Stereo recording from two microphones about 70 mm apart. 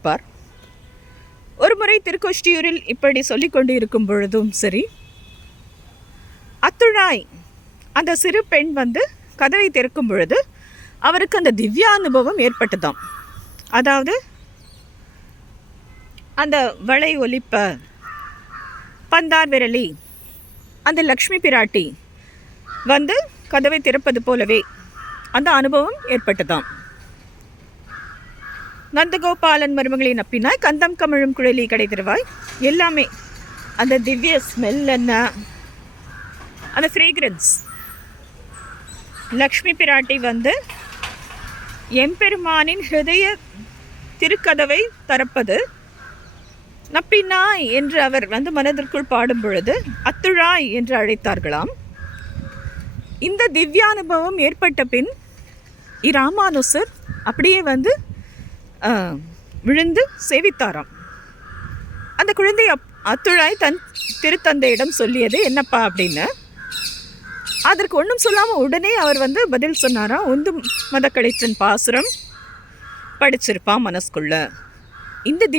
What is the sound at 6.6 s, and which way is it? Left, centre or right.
Speech, left.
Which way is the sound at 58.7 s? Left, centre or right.
Left.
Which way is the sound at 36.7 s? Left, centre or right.
Left.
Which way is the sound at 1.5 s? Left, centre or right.
Left.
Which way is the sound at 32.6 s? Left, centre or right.
Left.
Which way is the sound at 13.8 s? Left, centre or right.
Centre.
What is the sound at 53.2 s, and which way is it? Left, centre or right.
Speech, left.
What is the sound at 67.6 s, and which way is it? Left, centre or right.
Speech, left.